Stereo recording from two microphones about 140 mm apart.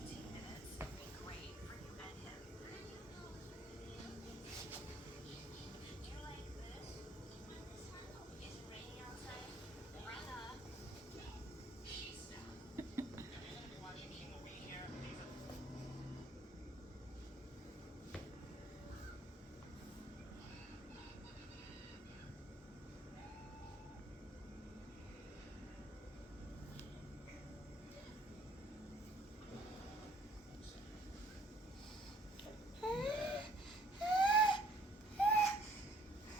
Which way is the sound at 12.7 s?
20° right (ahead or behind).